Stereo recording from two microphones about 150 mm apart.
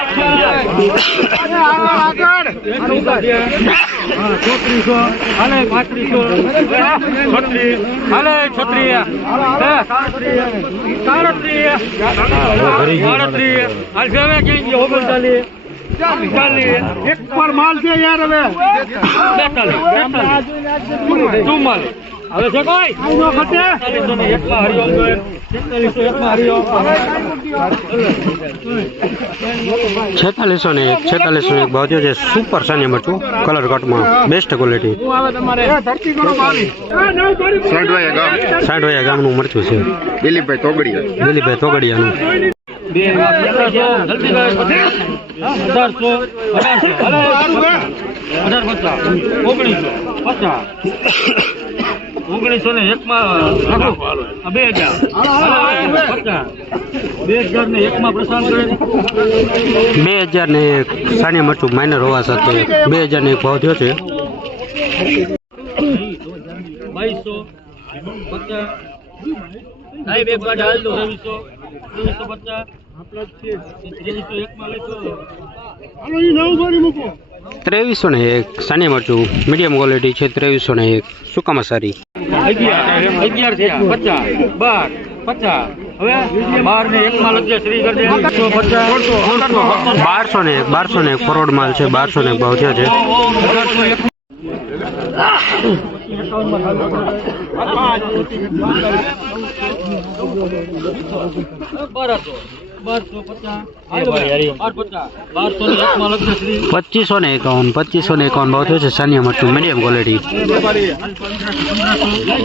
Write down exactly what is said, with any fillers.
છત્રીસો હાલે પાંત્રીસો છત્રીસ હાલે છત્રીસ સાડત્રીસ સાડત્રીસ હાલ હવે ક્યાંય ઓગણચાલીસ એક પર માલ છે યાર હવે ચુમ્માલીસ હવે છે કોઈ એકતાલીસો ને એકમાં હરિઓમ છેતાલીસો એકમાં હરિઓમ છેતાલીસો ને એક છેતાલીસો ને એક ભાવ છે સુપર સાનિયા મરચું કલર કટમાં બેસ્ટ ક્વોલિટી સાઠ વાયા ગામનું મરચું છે દિલીપભાઈ તોગડિયા દિલીપભાઈ તોગડિયાનું અઢારસો અઢાર પચાસ ઓગણીસો પચાસ ઓગણીસો ને એક માં બે હજાર પચાસ બે હજાર ને એક માં પ્રશાંત બે હજાર ને એક સાનિયા મરચું માઇનર હોવા સાથે બે હજાર ને એક ભાવ થયો છે બાવીસો પચાસ ત્રેવીસો પચાસ ત્રેવીસો ને એક સાનિયા મરચું મીડિયમ ક્વોલિટી છે ત્રેવીસો ને એક સુકામાં સારી અગિયાર થયા પચાસ બાર પચાસ હવે બાર ને એક માં લગજે શ્રી કરજે બારસો ને એક બારસો ને એક ફોરવર્ડ માલ છે બારસો ને એક ભાવ થયો છે પચીસો ને એકાવન પચીસો ને એકાવન ભાવ થયો છે સાનિયા મરચું મીડિયમ ક્વોલિટી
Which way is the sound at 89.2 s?
20° left (ahead or behind).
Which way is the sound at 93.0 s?
Centre (ahead or behind).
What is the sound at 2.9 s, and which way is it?
Speech, 15° left (ahead or behind).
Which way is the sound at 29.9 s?
25° left (ahead or behind).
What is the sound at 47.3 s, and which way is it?
Speech, 50° left (ahead or behind).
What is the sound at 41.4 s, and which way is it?
A man's voice, 25° left (ahead or behind).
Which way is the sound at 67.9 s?
65° left (ahead or behind).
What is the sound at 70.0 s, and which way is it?
Speech, 25° left (ahead or behind).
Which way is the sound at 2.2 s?
20° left (ahead or behind).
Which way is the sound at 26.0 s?
35° left (ahead or behind).